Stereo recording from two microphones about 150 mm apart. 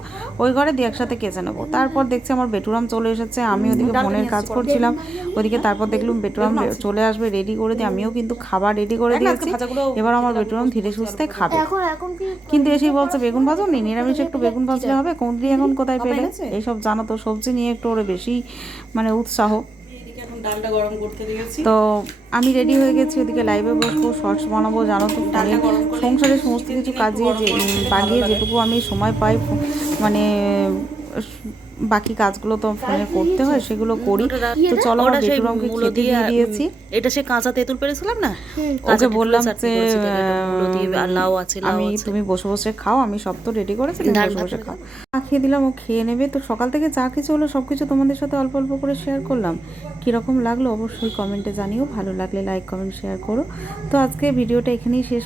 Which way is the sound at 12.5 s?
5° left (ahead or behind).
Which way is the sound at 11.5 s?
20° right (ahead or behind).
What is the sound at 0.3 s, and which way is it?
A woman's voice, 5° left (ahead or behind).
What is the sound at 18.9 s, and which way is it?
Speech, 5° left (ahead or behind).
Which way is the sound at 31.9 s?
5° left (ahead or behind).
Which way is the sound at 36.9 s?
10° left (ahead or behind).